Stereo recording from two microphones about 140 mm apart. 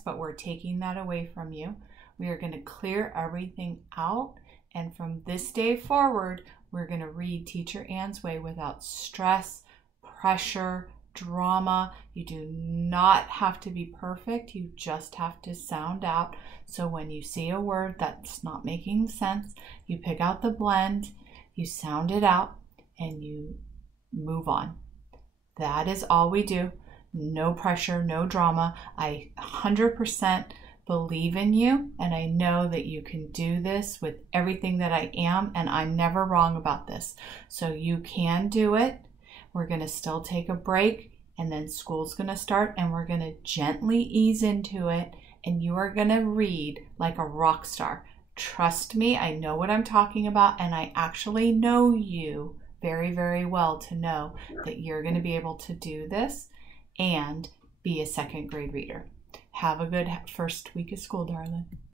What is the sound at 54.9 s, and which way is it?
Speech, 10° right (ahead or behind).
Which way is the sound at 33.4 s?
10° right (ahead or behind).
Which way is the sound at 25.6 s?
10° right (ahead or behind).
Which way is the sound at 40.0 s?
15° right (ahead or behind).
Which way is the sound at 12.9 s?
10° right (ahead or behind).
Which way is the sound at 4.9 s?
10° right (ahead or behind).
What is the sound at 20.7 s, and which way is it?
Speech, 15° right (ahead or behind).